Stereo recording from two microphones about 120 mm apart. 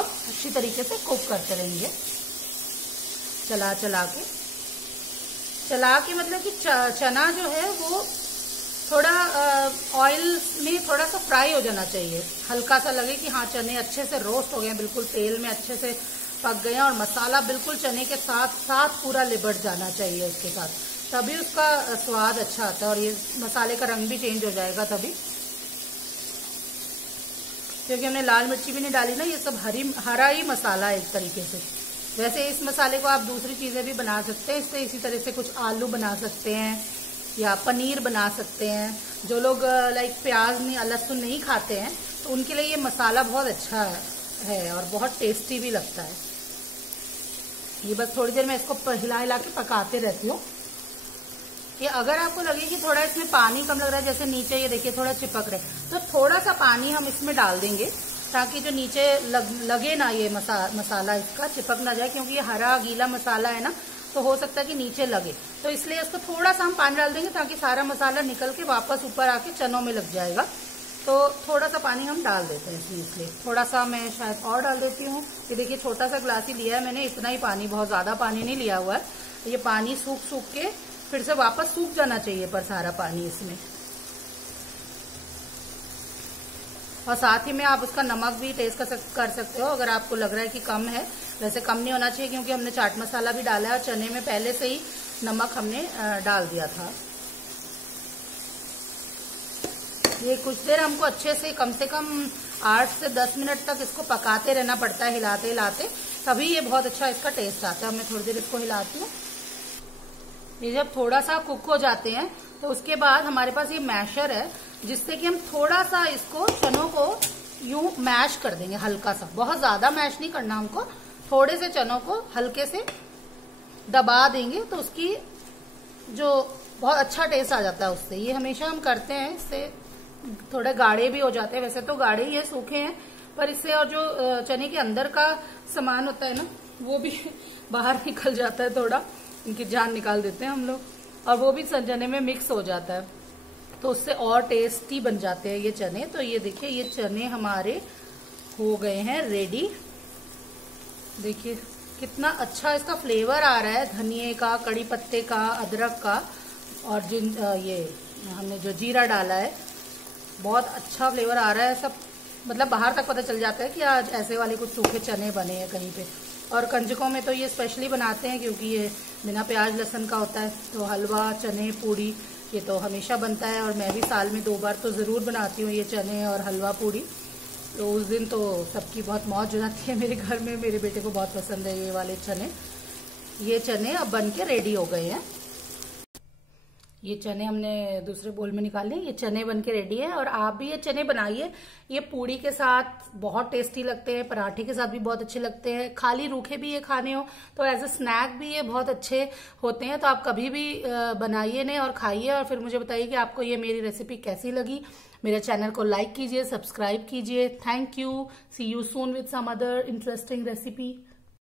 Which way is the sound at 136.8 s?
60° right (ahead or behind).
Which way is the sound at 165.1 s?
Centre (ahead or behind).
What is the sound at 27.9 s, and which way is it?
Speech, centre (ahead or behind).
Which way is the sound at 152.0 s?
Centre (ahead or behind).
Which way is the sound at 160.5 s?
10° right (ahead or behind).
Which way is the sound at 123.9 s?
Centre (ahead or behind).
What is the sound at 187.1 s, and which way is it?
Speech, 15° right (ahead or behind).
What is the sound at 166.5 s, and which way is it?
Speech, 5° right (ahead or behind).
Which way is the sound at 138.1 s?
Centre (ahead or behind).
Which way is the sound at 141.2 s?
10° right (ahead or behind).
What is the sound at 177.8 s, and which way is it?
Speech, 5° right (ahead or behind).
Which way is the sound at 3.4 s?
Centre (ahead or behind).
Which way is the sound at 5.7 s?
Centre (ahead or behind).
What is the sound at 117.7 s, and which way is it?
A woman's voice, 15° right (ahead or behind).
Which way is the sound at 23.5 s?
5° right (ahead or behind).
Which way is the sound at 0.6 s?
5° left (ahead or behind).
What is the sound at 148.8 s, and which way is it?
A woman's voice, centre (ahead or behind).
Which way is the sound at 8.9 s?
Centre (ahead or behind).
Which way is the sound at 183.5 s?
10° right (ahead or behind).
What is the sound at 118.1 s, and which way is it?
A woman's voice, 5° right (ahead or behind).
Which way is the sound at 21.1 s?
Centre (ahead or behind).